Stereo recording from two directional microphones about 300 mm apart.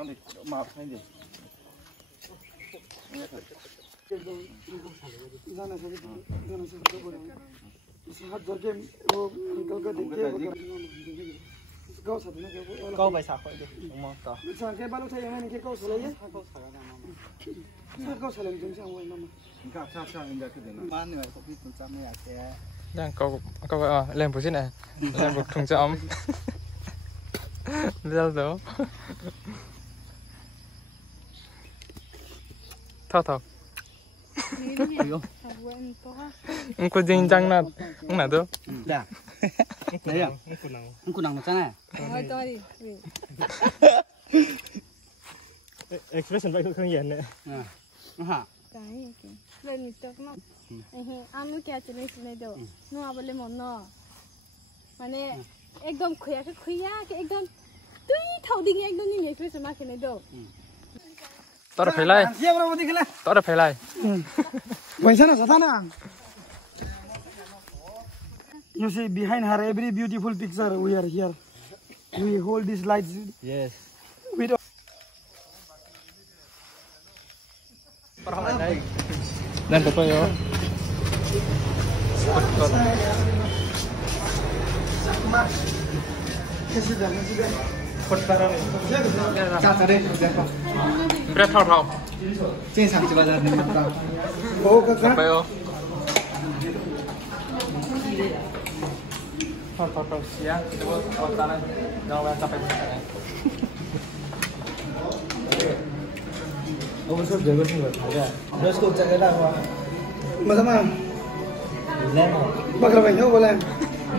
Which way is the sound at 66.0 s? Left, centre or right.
Centre.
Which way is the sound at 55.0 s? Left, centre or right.
Centre.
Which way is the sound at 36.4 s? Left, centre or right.
Centre.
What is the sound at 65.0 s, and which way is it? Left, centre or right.
Speech, left.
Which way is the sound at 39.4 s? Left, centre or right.
Right.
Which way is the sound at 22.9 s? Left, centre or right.
Centre.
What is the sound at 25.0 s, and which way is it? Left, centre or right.
Speech, right.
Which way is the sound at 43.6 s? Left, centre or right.
Right.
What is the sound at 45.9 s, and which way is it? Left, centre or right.
Speech, left.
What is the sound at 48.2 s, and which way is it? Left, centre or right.
Speech, right.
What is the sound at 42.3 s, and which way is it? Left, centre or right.
Speech, centre.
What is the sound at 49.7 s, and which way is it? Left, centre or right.
Speech, centre.